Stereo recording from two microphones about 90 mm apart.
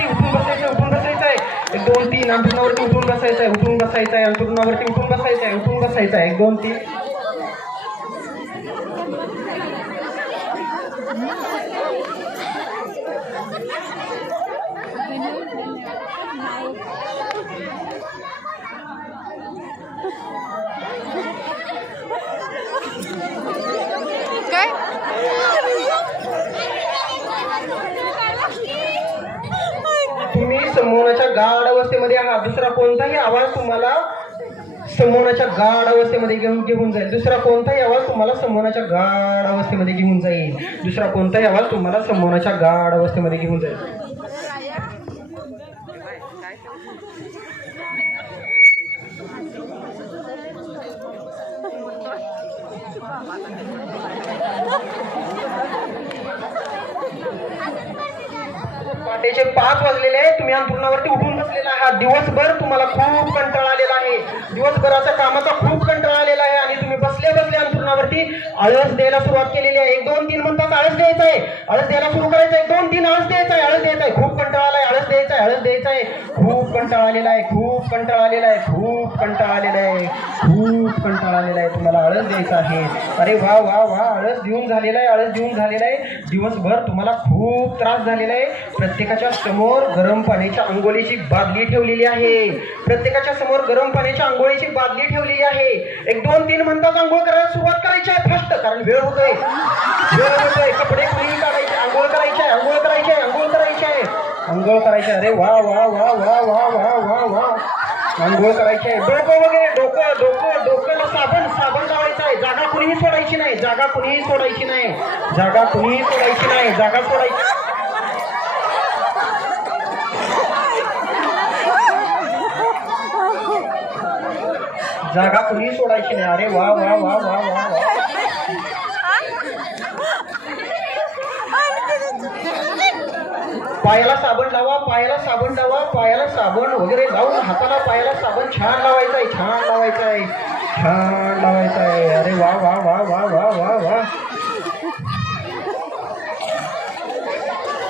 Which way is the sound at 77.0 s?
35° left (ahead or behind).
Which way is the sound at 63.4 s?
35° left (ahead or behind).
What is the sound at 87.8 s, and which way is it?
A man's voice, 25° left (ahead or behind).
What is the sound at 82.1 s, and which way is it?
Speech, 40° left (ahead or behind).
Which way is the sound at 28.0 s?
50° right (ahead or behind).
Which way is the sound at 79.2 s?
25° left (ahead or behind).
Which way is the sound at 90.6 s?
25° left (ahead or behind).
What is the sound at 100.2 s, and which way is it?
Chatter, 30° left (ahead or behind).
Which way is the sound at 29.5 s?
45° right (ahead or behind).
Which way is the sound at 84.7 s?
25° left (ahead or behind).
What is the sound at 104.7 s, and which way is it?
A man's voice, 20° left (ahead or behind).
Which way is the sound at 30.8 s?
35° left (ahead or behind).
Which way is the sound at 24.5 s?
Centre (ahead or behind).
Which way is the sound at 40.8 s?
15° left (ahead or behind).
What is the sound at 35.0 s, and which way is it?
A man's voice, 35° left (ahead or behind).